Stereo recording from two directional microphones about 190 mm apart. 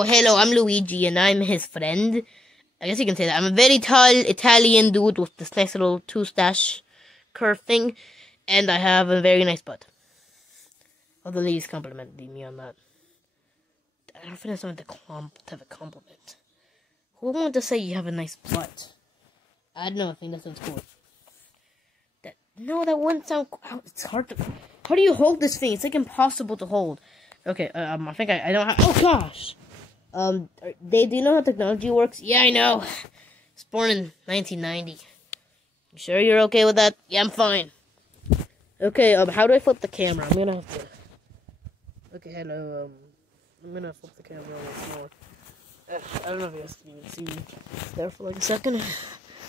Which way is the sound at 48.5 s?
35° right (ahead or behind).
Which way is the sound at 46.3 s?
30° right (ahead or behind).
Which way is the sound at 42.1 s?
60° right (ahead or behind).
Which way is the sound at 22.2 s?
5° left (ahead or behind).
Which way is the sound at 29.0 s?
30° left (ahead or behind).